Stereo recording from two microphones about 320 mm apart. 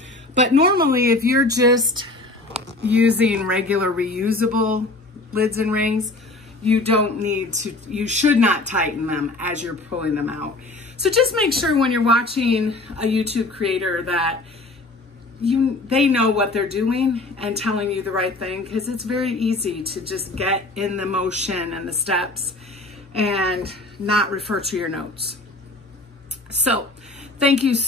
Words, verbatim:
But normally if you're just using regular reusable lids and rings, you don't need to, you should not tighten them as you're pulling them out. So just make sure when you're watching a YouTube creator that you they know what they're doing and telling you the right thing, because it's very easy to just get in the motion and the steps and not refer to your notes. So thank you so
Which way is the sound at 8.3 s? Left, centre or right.
Centre.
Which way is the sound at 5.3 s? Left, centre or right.
Right.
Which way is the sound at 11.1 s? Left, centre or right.
Centre.